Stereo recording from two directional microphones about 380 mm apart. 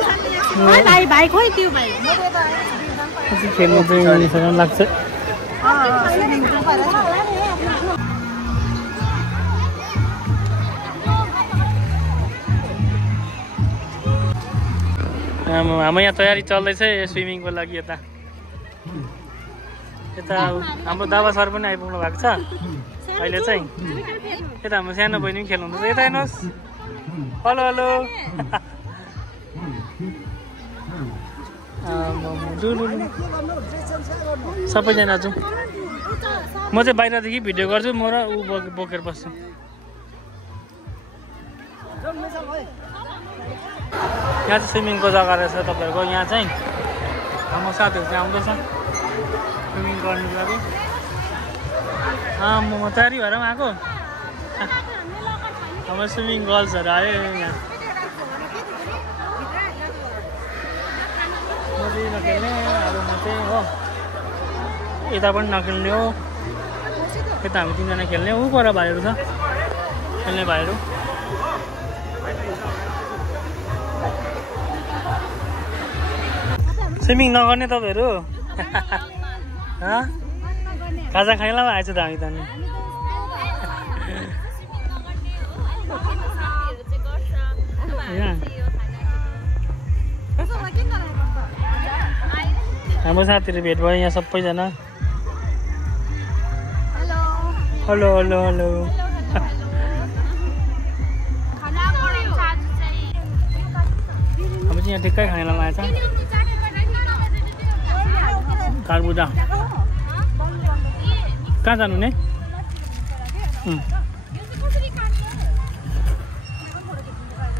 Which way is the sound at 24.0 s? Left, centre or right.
Right.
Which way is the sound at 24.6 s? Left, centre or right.
Centre.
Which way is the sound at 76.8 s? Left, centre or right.
Centre.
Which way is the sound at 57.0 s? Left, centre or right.
Right.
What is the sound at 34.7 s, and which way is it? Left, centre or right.
A man's voice, centre.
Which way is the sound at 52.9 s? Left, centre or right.
Centre.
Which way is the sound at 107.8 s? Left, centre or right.
Right.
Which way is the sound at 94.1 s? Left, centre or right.
Centre.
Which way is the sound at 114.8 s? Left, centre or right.
Right.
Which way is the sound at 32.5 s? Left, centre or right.
Centre.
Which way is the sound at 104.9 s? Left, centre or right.
Centre.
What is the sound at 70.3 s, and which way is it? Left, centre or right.
Speech, centre.